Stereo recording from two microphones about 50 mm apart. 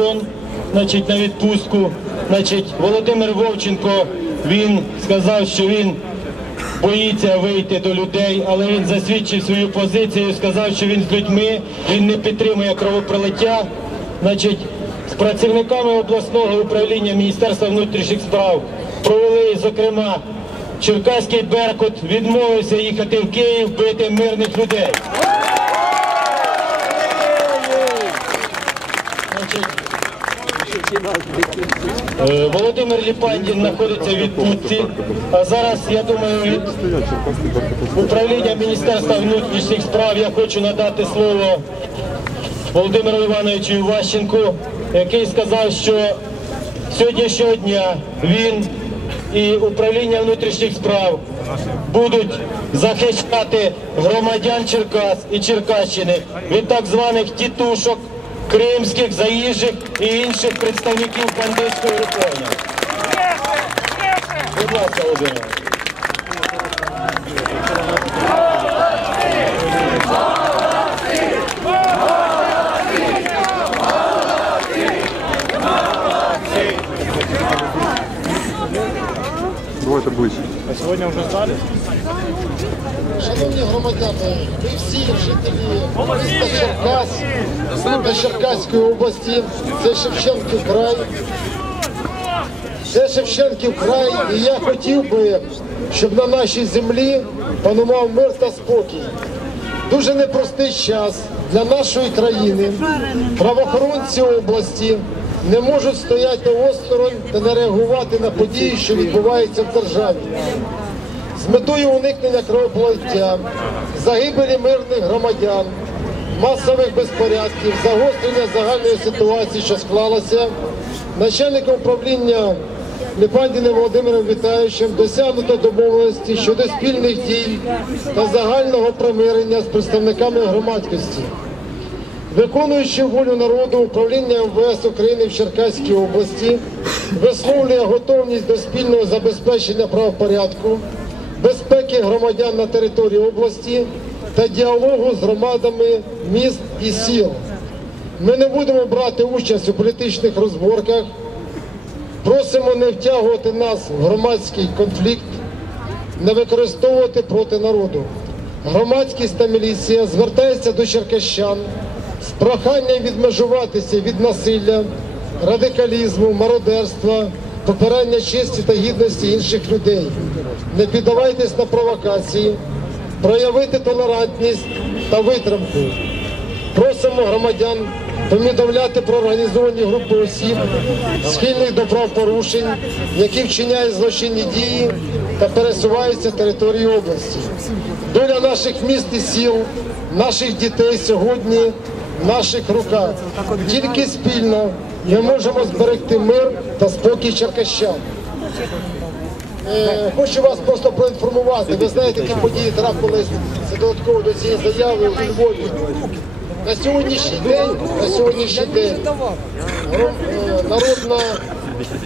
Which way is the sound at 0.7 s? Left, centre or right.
Right.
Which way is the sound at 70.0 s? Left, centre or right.
Centre.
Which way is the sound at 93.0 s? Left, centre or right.
Right.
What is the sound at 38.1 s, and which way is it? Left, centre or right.
A man's voice, right.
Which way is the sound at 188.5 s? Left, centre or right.
Right.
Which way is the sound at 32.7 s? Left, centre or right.
Right.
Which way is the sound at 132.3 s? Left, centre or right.
Right.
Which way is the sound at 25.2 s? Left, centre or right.
Centre.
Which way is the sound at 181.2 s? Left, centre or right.
Right.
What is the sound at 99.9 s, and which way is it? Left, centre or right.
A man's voice, right.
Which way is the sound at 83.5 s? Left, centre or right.
Right.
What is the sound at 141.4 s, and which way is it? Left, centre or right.
A man's voice, right.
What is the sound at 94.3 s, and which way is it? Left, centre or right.
A man's voice, right.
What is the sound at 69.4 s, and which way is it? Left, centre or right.
Run, centre.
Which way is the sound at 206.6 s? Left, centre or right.
Right.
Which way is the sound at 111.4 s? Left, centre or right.
Right.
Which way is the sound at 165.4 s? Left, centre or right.
Right.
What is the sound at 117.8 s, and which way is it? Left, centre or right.
A man's voice, right.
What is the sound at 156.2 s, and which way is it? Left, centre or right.
A man's voice, right.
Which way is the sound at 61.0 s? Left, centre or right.
Centre.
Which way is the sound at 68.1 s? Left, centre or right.
Centre.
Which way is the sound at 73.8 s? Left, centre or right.
Centre.